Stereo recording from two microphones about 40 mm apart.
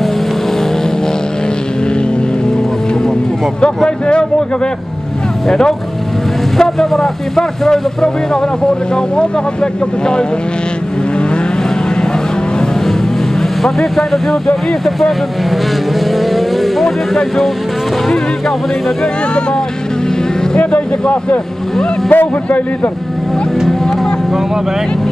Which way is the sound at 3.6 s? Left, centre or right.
Left.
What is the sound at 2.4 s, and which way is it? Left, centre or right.
Music, centre.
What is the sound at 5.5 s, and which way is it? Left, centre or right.
Speech, centre.